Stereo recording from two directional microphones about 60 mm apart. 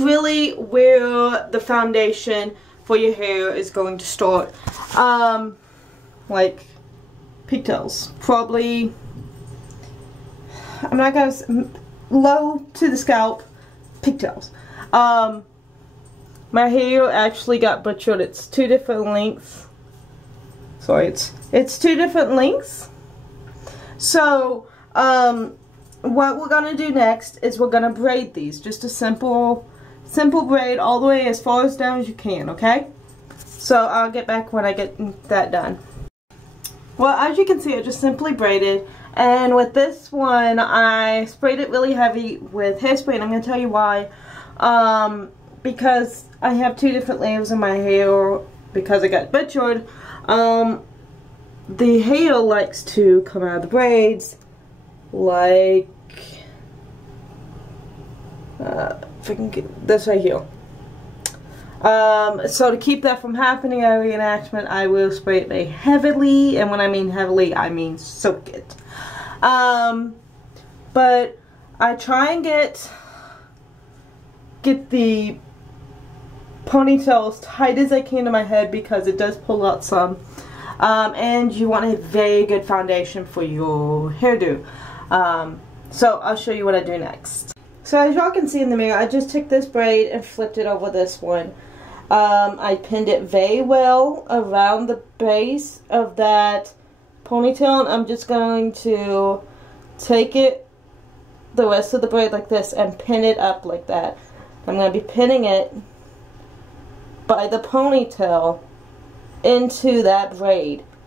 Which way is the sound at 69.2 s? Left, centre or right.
Left.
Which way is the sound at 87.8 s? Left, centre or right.
Right.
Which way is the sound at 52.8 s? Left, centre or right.
Centre.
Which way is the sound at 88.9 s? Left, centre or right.
Right.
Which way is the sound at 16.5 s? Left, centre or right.
Centre.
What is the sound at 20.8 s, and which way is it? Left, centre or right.
Speech, centre.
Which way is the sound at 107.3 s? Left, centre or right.
Right.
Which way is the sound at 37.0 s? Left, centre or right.
Left.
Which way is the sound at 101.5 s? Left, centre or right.
Right.